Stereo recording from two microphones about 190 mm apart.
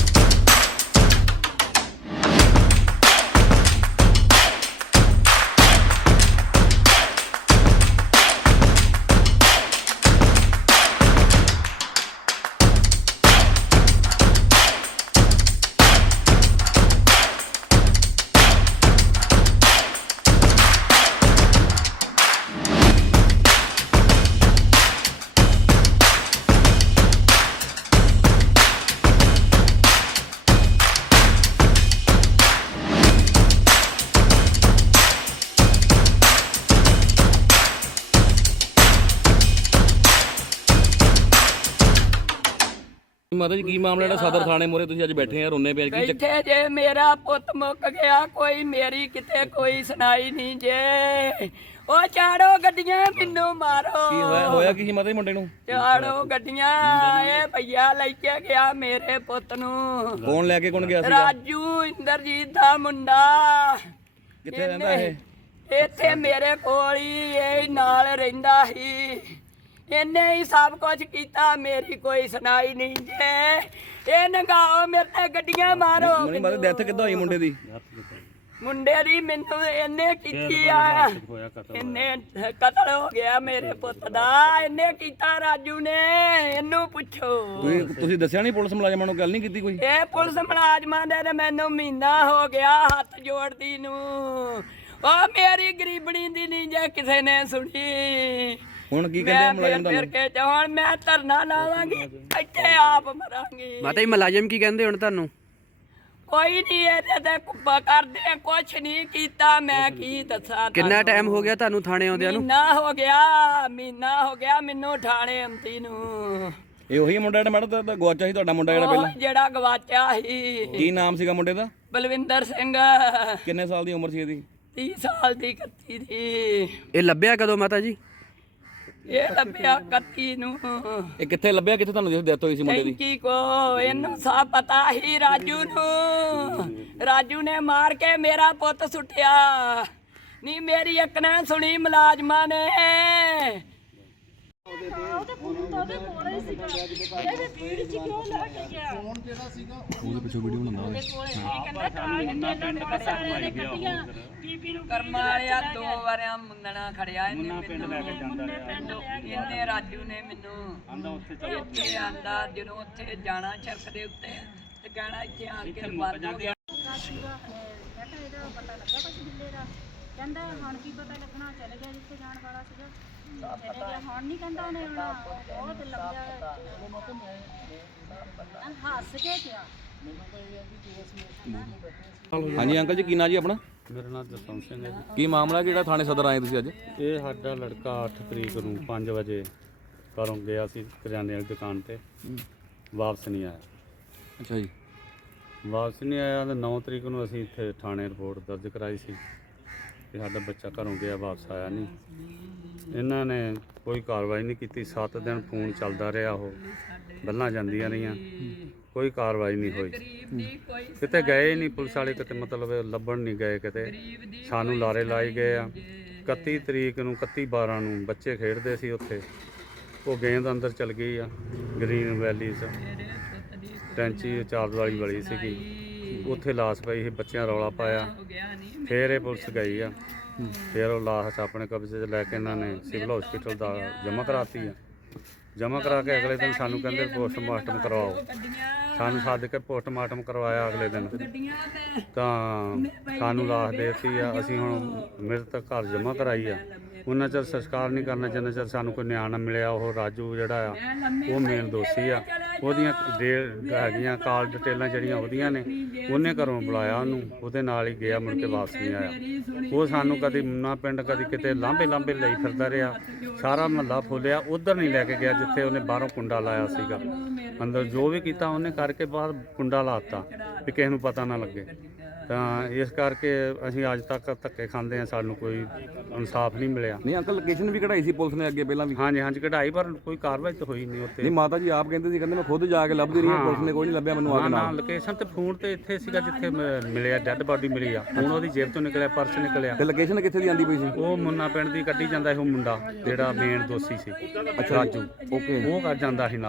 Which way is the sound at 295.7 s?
Centre (ahead or behind).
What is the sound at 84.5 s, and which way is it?
Speech, 10° left (ahead or behind).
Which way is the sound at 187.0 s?
5° left (ahead or behind).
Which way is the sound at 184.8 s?
30° right (ahead or behind).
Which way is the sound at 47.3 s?
30° left (ahead or behind).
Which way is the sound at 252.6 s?
Centre (ahead or behind).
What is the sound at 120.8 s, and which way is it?
A man's voice, 35° right (ahead or behind).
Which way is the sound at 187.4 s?
30° left (ahead or behind).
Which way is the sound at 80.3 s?
30° left (ahead or behind).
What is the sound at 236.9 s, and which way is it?
Speech, 60° right (ahead or behind).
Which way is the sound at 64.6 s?
40° right (ahead or behind).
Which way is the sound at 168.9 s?
85° right.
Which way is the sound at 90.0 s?
25° left (ahead or behind).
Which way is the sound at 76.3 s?
40° right (ahead or behind).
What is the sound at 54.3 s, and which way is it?
Speech, 40° right (ahead or behind).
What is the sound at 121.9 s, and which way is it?
Speech, 25° left (ahead or behind).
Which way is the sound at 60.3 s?
40° right (ahead or behind).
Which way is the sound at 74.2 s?
30° left (ahead or behind).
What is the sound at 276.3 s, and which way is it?
Speech, 5° left (ahead or behind).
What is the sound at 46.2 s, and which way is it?
Speech, 30° left (ahead or behind).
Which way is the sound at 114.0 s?
25° left (ahead or behind).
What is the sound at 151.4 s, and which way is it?
Speech, centre (ahead or behind).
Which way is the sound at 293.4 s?
60° right (ahead or behind).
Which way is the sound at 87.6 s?
40° right (ahead or behind).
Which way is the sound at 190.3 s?
25° left (ahead or behind).